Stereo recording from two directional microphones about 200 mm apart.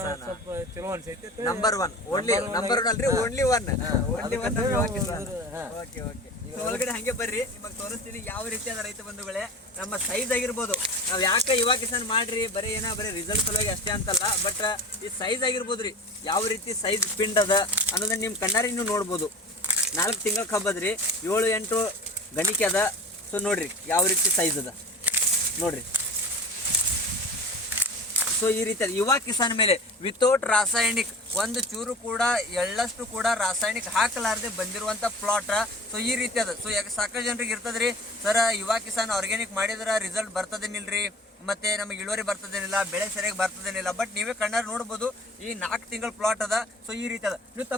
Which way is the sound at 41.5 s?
Centre (ahead or behind).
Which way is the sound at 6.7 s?
5° left (ahead or behind).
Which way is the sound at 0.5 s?
15° right (ahead or behind).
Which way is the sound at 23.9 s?
10° left (ahead or behind).